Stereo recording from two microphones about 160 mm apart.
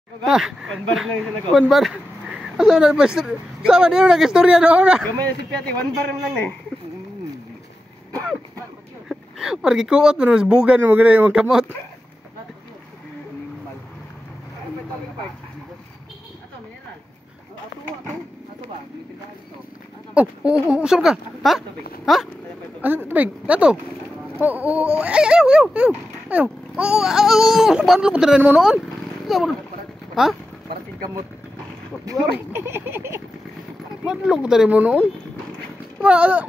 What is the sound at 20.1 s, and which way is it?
Speech, 5° right (ahead or behind).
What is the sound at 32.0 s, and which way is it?
Speech, 20° right (ahead or behind).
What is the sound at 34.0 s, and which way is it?
Speech, 5° right (ahead or behind).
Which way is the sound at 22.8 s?
10° right (ahead or behind).